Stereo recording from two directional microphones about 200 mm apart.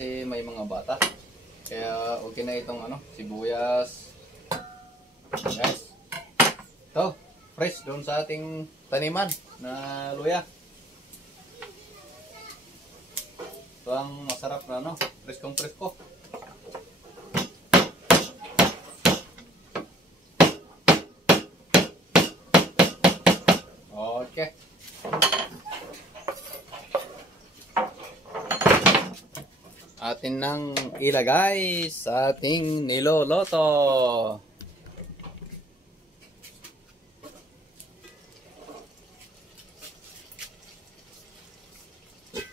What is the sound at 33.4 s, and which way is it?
Speech, 10° right (ahead or behind).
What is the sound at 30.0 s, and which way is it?
Speech, centre (ahead or behind).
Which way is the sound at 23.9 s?
10° left (ahead or behind).